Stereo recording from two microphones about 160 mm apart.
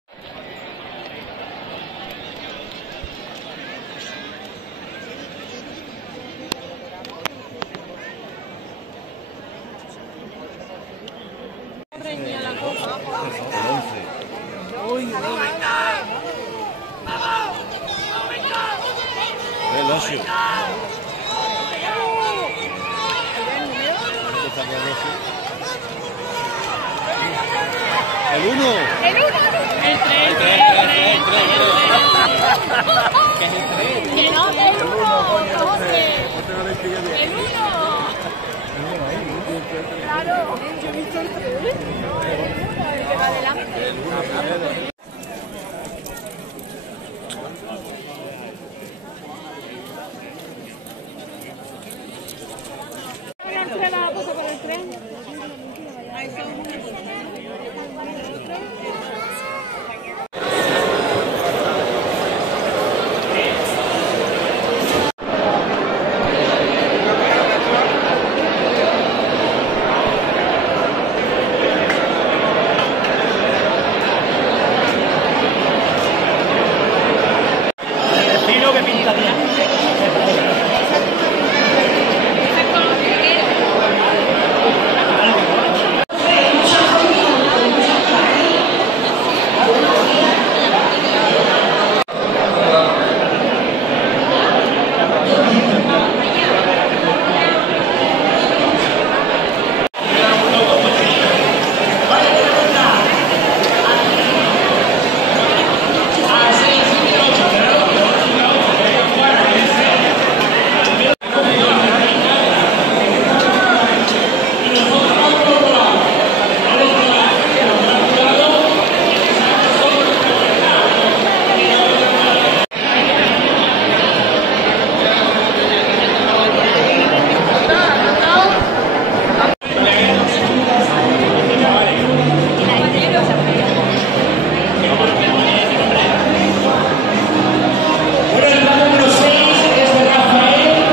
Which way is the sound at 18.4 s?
45° left (ahead or behind).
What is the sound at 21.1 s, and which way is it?
Run, 40° left (ahead or behind).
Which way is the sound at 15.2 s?
10° left (ahead or behind).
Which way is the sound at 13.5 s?
15° left (ahead or behind).